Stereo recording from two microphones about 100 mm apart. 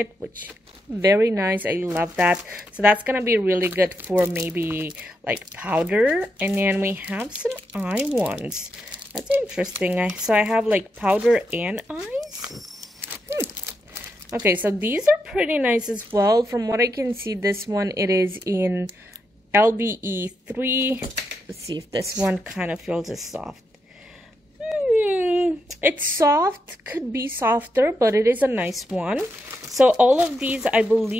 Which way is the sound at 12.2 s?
40° right (ahead or behind).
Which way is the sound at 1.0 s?
30° right (ahead or behind).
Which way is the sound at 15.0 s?
10° right (ahead or behind).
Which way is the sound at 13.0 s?
25° right (ahead or behind).